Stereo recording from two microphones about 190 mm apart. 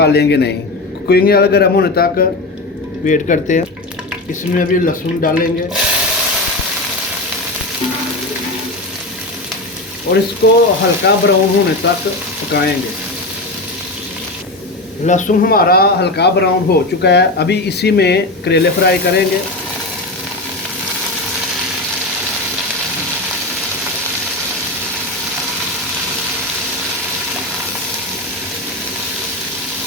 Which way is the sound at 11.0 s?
65° left (ahead or behind).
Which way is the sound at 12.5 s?
65° left (ahead or behind).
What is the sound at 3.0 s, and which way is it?
Speech, 40° left (ahead or behind).